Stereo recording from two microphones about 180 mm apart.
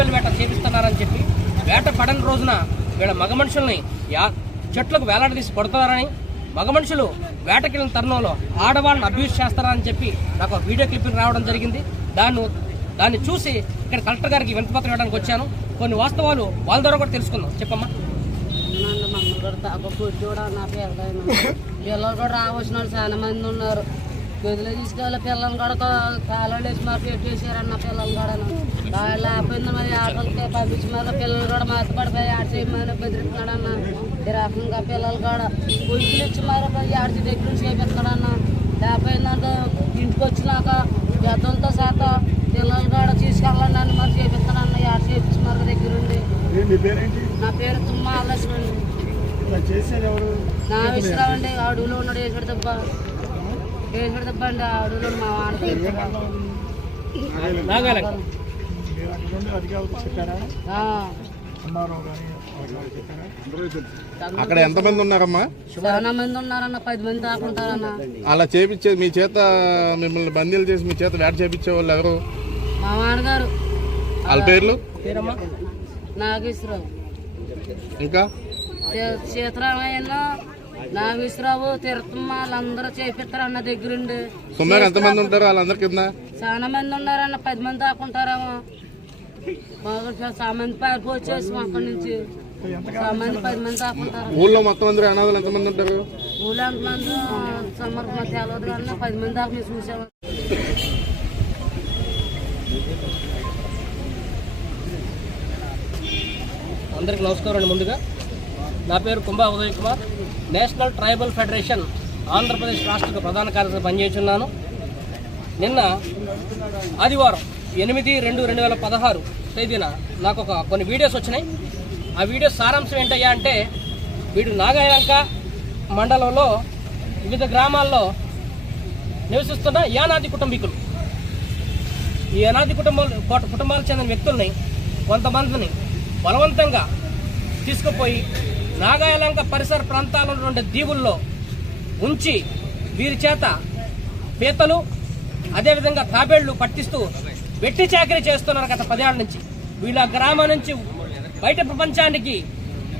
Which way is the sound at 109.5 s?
30° right (ahead or behind).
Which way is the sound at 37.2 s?
25° right (ahead or behind).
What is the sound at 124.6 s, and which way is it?
A man's voice, 30° right (ahead or behind).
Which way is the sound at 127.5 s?
30° right (ahead or behind).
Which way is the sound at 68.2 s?
70° right (ahead or behind).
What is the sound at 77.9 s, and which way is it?
Speech, 70° right (ahead or behind).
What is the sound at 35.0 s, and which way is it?
Speech, 25° right (ahead or behind).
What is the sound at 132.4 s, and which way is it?
Speech, 40° right (ahead or behind).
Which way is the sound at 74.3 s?
70° right (ahead or behind).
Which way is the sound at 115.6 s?
35° right (ahead or behind).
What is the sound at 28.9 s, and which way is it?
Speech, 30° right (ahead or behind).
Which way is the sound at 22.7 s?
30° right (ahead or behind).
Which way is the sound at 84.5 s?
70° right (ahead or behind).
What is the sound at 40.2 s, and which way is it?
Speech, 25° right (ahead or behind).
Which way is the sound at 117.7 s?
40° right (ahead or behind).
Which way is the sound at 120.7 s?
30° right (ahead or behind).